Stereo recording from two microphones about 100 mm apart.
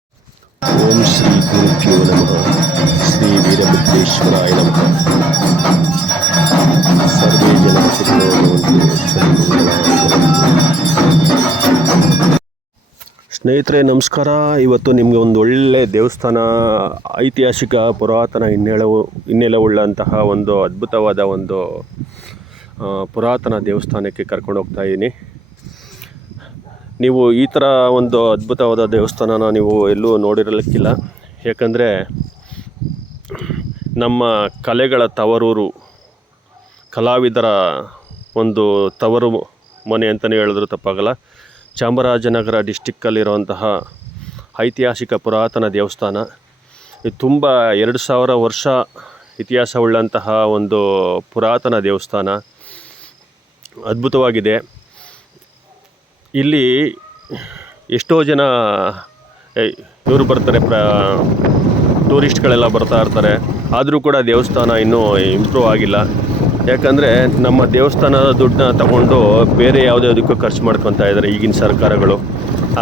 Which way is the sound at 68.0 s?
10° right (ahead or behind).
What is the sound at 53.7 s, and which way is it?
Speech, 5° right (ahead or behind).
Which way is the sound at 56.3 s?
10° right (ahead or behind).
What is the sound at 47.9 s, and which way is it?
Speech, 5° right (ahead or behind).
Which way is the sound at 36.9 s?
10° right (ahead or behind).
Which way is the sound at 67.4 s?
25° right (ahead or behind).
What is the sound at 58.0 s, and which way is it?
Speech, centre (ahead or behind).